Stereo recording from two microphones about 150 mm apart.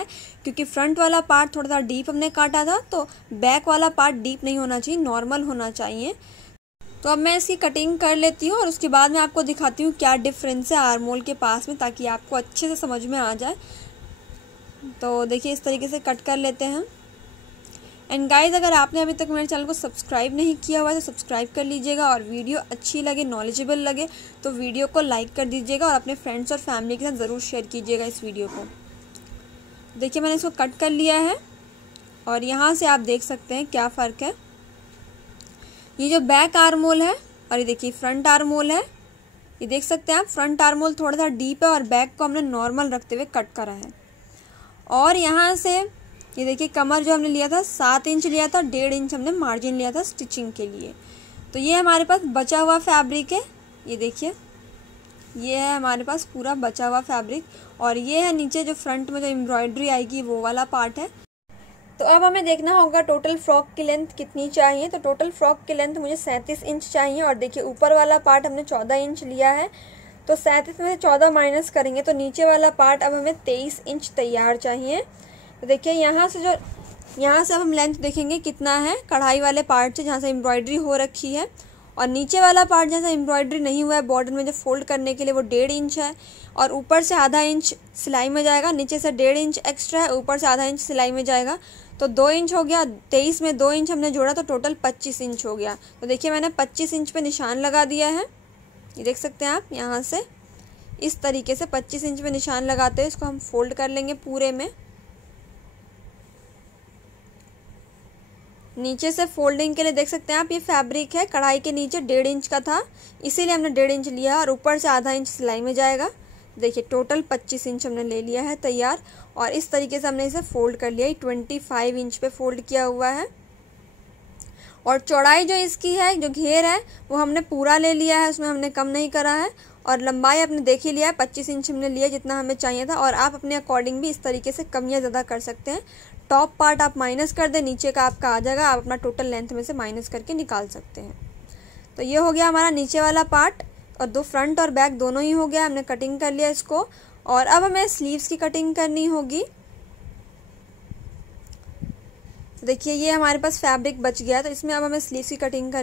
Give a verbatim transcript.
क्योंकि फ्रंट वाला पार्ट थोड़ा सा डीप हमने काटा था, तो बैक वाला पार्ट डीप नहीं होना चाहिए, नॉर्मल होना चाहिए। तो अब मैं इसकी कटिंग कर लेती हूँ और उसके बाद मैं आपको दिखाती हूँ क्या डिफरेंस है आर्म होल के पास में, ताकि आपको अच्छे से समझ में आ जाए। तो देखिए इस तरीके से कट कर लेते हैं। एंड गाइज, अगर आपने अभी तक मेरे चैनल को सब्सक्राइब नहीं किया हुआ है तो सब्सक्राइब कर लीजिएगा, और वीडियो अच्छी लगे, नॉलेजेबल लगे तो वीडियो को लाइक कर दीजिएगा और अपने फ्रेंड्स और फैमिली के साथ ज़रूर शेयर कीजिएगा इस वीडियो को। देखिए मैंने इसको कट कर लिया है और यहाँ से आप देख सकते हैं क्या फ़र्क है। ये जो बैक आर्म होल है और ये देखिए फ्रंट आर्म होल है, ये देख सकते हैं आप, फ्रंट आर्म होल थोड़ा सा डीप है और बैक को हमने नॉर्मल रखते हुए कट करा है। और यहाँ से ये देखिए कमर जो हमने लिया था सात इंच लिया था, डेढ़ इंच हमने मार्जिन लिया था स्टिचिंग के लिए। तो ये हमारे पास बचा हुआ फैब्रिक है, ये देखिए ये है हमारे पास पूरा बचा हुआ फैब्रिक, और ये है नीचे जो फ्रंट में जो एम्ब्रॉयडरी आएगी वो वाला पार्ट है। तो अब हमें देखना होगा टोटल फ्रॉक की लेंथ कितनी चाहिए। तो टोटल फ्रॉक की लेंथ मुझे सैंतीस इंच चाहिए, और देखिए ऊपर वाला पार्ट हमने चौदह इंच लिया है, तो सैंतीस में से चौदह माइनस करेंगे तो नीचे वाला पार्ट अब हमें तेईस इंच तैयार चाहिए। तो देखिए यहाँ से जो यहाँ से अब हम लेंथ देखेंगे कितना है कढ़ाई वाले पार्ट से, जहाँ से एम्ब्रॉयडरी हो रखी है, और नीचे वाला पार्ट जहाँ से एम्ब्रॉयडरी नहीं हुआ है बॉर्डर में जो फोल्ड करने के लिए वो डेढ़ इंच है, और ऊपर से आधा इंच सिलाई में जाएगा, नीचे से डेढ़ इंच एक्स्ट्रा है, ऊपर से आधा इंच सिलाई में जाएगा, तो दो इंच हो गया। तेईस में दो इंच हमने जोड़ा तो टोटल पच्चीस इंच हो गया। तो देखिए मैंने पच्चीस इंच पे निशान लगा दिया है, ये देख सकते हैं आप, यहाँ से इस तरीके से पच्चीस इंच पे निशान लगाते हैं। इसको हम फोल्ड कर लेंगे पूरे में, नीचे से फोल्डिंग के लिए देख सकते हैं आप, ये फैब्रिक है कढ़ाई के नीचे डेढ़ इंच का था इसीलिए हमने डेढ़ इंच लिया, और ऊपर से आधा इंच सिलाई में जाएगा। देखिए टोटल पच्चीस इंच हमने ले लिया है तैयार, और इस तरीके से हमने इसे फोल्ड कर लिया है, पच्चीस इंच पे फोल्ड किया हुआ है। और चौड़ाई जो इसकी है, जो घेर है वो हमने पूरा ले लिया है, उसमें हमने कम नहीं करा है, और लंबाई आपने देख ही लिया है, पच्चीस इंच हमने लिया जितना हमें चाहिए था। और आप अपने अकॉर्डिंग भी इस तरीके से कम या ज़्यादा कर सकते हैं। टॉप पार्ट आप माइनस कर दें, नीचे का आपका आ जाएगा, आप अपना टोटल लेंथ में से माइनस करके निकाल सकते हैं। तो ये हो गया हमारा नीचे वाला पार्ट, और दो फ्रंट और बैक दोनों ही हो गया, हमने कटिंग कर लिया इसको। और अब हमें स्लीव्स की कटिंग करनी होगी। देखिए ये हमारे पास फैब्रिक बच गया, तो इसमें अब हमें स्लीव्स की कटिंग कर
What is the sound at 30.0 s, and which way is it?
A woman's voice, 30° left (ahead or behind).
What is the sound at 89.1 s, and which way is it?
A woman's voice, 25° left (ahead or behind).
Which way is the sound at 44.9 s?
25° left (ahead or behind).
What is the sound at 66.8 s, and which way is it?
A woman's voice, 65° left (ahead or behind).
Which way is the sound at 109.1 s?
25° left (ahead or behind).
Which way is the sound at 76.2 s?
40° left (ahead or behind).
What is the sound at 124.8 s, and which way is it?
A woman's voice, 15° left (ahead or behind).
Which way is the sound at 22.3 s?
25° left (ahead or behind).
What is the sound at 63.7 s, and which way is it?
Speech, 35° left (ahead or behind).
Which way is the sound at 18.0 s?
30° left (ahead or behind).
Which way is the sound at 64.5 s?
70° left (ahead or behind).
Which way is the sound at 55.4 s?
25° left (ahead or behind).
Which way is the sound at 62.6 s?
75° left (ahead or behind).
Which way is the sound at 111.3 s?
25° left (ahead or behind).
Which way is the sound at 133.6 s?
15° left (ahead or behind).